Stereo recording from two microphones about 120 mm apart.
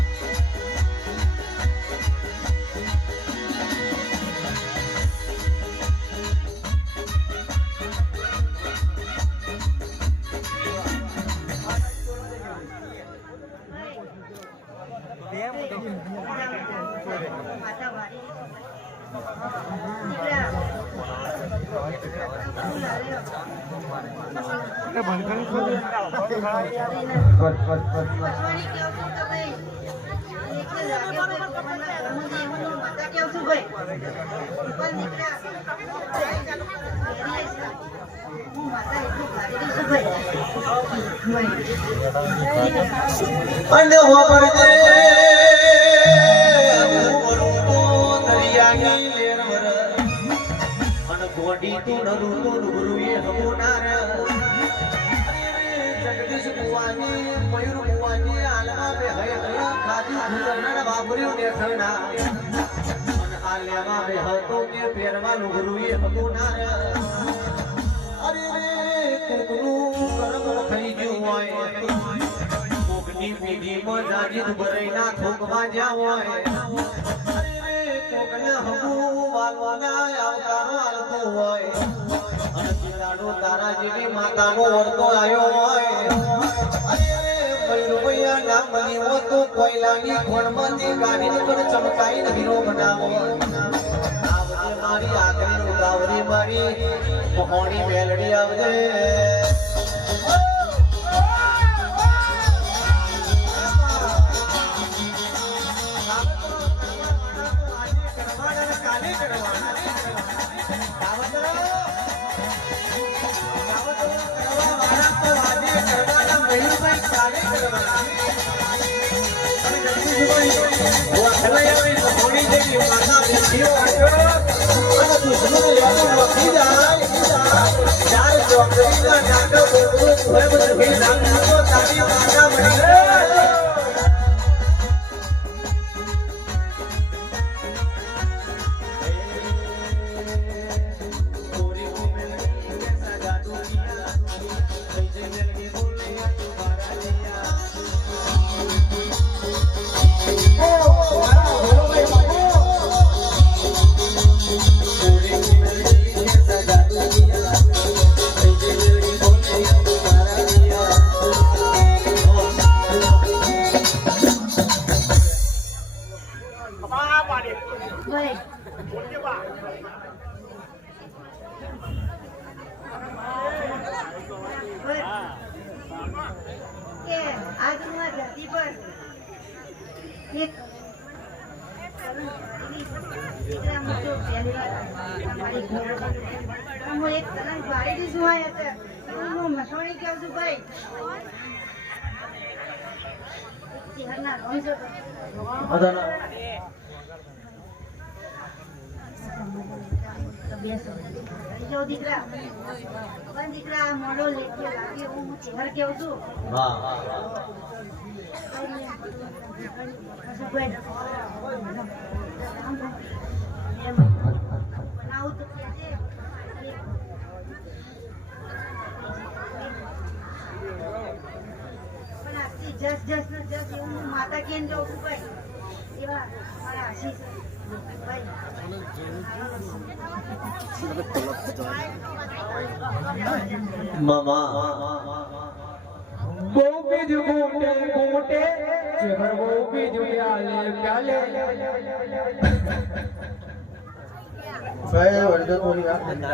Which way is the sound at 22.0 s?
25° left (ahead or behind).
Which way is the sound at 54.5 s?
45° left (ahead or behind).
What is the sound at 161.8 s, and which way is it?
Music, 40° left (ahead or behind).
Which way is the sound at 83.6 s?
40° left (ahead or behind).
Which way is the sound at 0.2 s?
30° left (ahead or behind).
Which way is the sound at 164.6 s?
20° left (ahead or behind).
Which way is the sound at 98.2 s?
35° left (ahead or behind).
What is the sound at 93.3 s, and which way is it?
Music, 35° left (ahead or behind).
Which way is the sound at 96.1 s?
35° left (ahead or behind).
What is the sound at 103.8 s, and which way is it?
Music, 35° left (ahead or behind).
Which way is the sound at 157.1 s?
25° left (ahead or behind).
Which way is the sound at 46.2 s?
40° left (ahead or behind).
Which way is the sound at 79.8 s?
50° left (ahead or behind).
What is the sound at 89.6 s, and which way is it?
Music, 35° left (ahead or behind).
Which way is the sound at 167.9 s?
30° left (ahead or behind).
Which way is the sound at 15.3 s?
30° left (ahead or behind).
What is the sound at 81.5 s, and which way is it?
Music, 40° left (ahead or behind).